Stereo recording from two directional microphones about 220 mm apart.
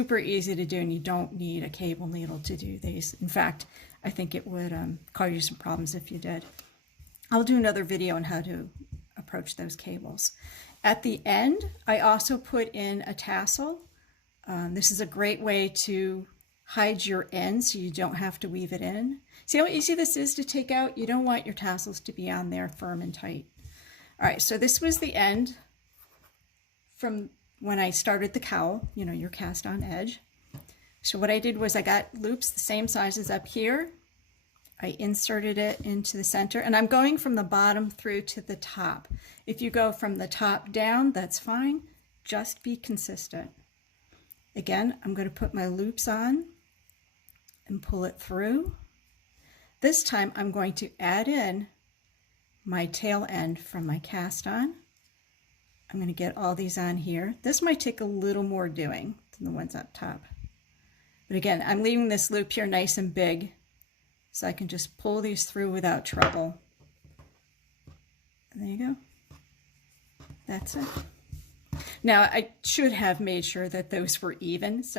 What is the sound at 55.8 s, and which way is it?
Speech, 50° left (ahead or behind).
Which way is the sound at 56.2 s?
50° left (ahead or behind).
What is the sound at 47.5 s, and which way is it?
Speech, 50° left (ahead or behind).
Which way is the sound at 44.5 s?
50° left (ahead or behind).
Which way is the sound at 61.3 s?
50° left (ahead or behind).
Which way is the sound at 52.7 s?
50° left (ahead or behind).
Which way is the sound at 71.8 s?
50° left (ahead or behind).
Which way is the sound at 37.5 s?
50° left (ahead or behind).